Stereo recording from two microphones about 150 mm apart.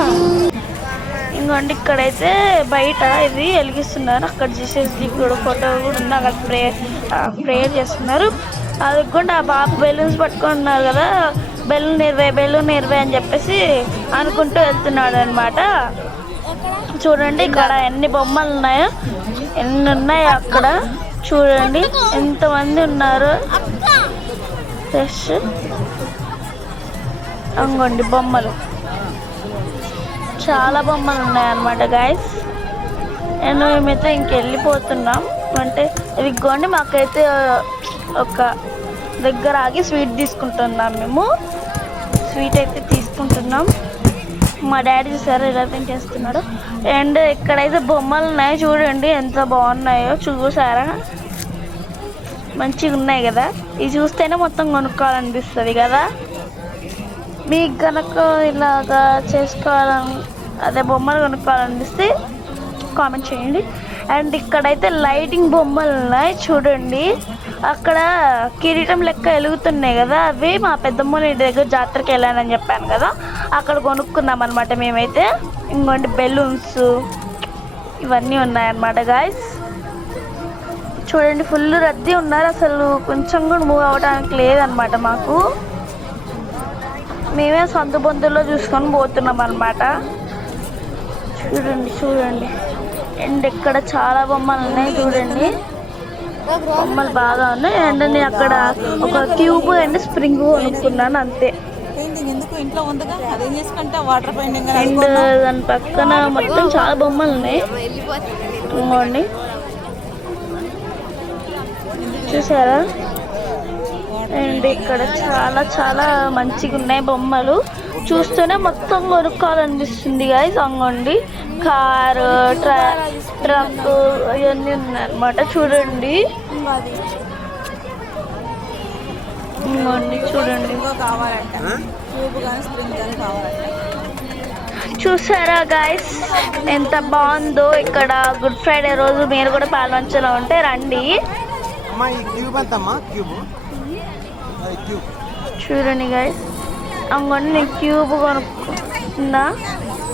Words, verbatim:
ఇంకోండి ఇక్కడైతే బయట ఇది వెలిగిస్తున్నారు. అక్కడ జీసస్ కూడా ఫోటో కూడా ఉంది. అక్కడ ప్రేయర్ ప్రేయర్ చేస్తున్నారు. అది కూడా ఆ బాబు బెలూన్స్ పట్టుకుంటున్నారు కదా, బెలూన్ ఇరవై బెలూన్ ఇరవై అని చెప్పేసి అనుకుంటూ వెళ్తున్నాడు అనమాట. చూడండి ఇక్కడ ఎన్ని బొమ్మలు ఉన్నాయో, ఎన్ని ఉన్నాయో అక్కడ చూడండి ఎంతమంది ఉన్నారు. ఫ్రెష్ అంగోండి బొమ్మలు, చాలా బొమ్మలు ఉన్నాయన్నమాట గాయస్. నేను మేమైతే ఇంకెళ్ళిపోతున్నాం. అంటే ఇదిగోండి మాకైతే ఒక దగ్గర ఆగి స్వీట్ తీసుకుంటున్నాం. మేము స్వీట్ అయితే తీసుకుంటున్నాం. మా డాడీ చూసారు ఎలా తింటేస్తున్నాడు. అండ్ ఇక్కడైతే బొమ్మలు ఉన్నాయి చూడండి ఎంత బాగున్నాయో. చూసారా మంచిగా ఉన్నాయి కదా. ఇది చూస్తేనే మొత్తం కొనుక్కోవాలనిపిస్తుంది కదా. మీకు కనుక ఇలాగా చేసుకోవాలని అదే బొమ్మలు కొనుక్కోవాలనిపిస్తే కామెంట్ చేయండి. అండ్ ఇక్కడైతే లైటింగ్ బొమ్మలు ఉన్నాయి చూడండి. అక్కడ కిరీటం లెక్క వెలుగుతున్నాయి కదా, అవి మా పెద్దమ్మ ఇంటి దగ్గర జాతరకి వెళ్ళానని చెప్పాను కదా, అక్కడ కొనుక్కున్నాం అనమాట మేమైతే. ఇంకోటి బెలూన్స్ ఇవన్నీ ఉన్నాయన్నమాట గాయస్. చూడండి ఫుల్ రద్దీ ఉన్నారు. అసలు కొంచెం కూడా మూవ్ అవ్వడానికి లేదనమాట మాకు. మేమే సొంత బొందుల్లో చూసుకొని పోతున్నాం అనమాట. చూడండి చూడండి అండ్ ఇక్కడ చాలా బొమ్మలు ఉన్నాయి చూడండి. బొమ్మలు బాగా ఉన్నాయి. అండ్ నేను అక్కడ ఒక క్యూబ్ అండ్ స్ప్రింగ్ కొనుక్కున్నాను అంతే. అండ్ దాని పక్కన మొత్తం చాలా బొమ్మలు ఉన్నాయి. ఇంకోండి చూసారా. అండ్ ఇక్కడ చాలా చాలా మంచిగా ఉన్నాయి బొమ్మలు. చూస్తూనే మొత్తం కొనుక్కోవాలనిపిస్తుంది గాయస్. అంగోండి కారు, ట్ర ట్రక్ ఇవన్నీ ఉన్నాయన్నమాట చూడండి. ఇంకోండి చూడండి చూసారా గాయస్ ఎంత బాగుందో. ఇక్కడ గుడ్ ఫ్రైడే రోజు మీరు కూడా పాల్వంచలో ఉంటే రండి. చూడండి గాయస్ అంగోండి నేను క్యూబ్ కొనుక్కున్నా.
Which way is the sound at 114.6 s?
Centre (ahead or behind).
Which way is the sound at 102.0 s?
15° right (ahead or behind).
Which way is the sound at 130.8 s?
15° right (ahead or behind).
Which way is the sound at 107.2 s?
Centre (ahead or behind).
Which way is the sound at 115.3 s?
Centre (ahead or behind).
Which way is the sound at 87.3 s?
Centre (ahead or behind).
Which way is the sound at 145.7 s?
Centre (ahead or behind).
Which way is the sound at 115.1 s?
20° right (ahead or behind).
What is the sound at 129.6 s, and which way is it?
Speech, centre (ahead or behind).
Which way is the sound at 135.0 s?
Centre (ahead or behind).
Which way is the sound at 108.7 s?
5° right (ahead or behind).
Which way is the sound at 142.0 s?
20° right (ahead or behind).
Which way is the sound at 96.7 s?
10° right (ahead or behind).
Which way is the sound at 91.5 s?
Centre (ahead or behind).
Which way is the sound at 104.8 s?
Centre (ahead or behind).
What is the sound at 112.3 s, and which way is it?
A woman's voice, centre (ahead or behind).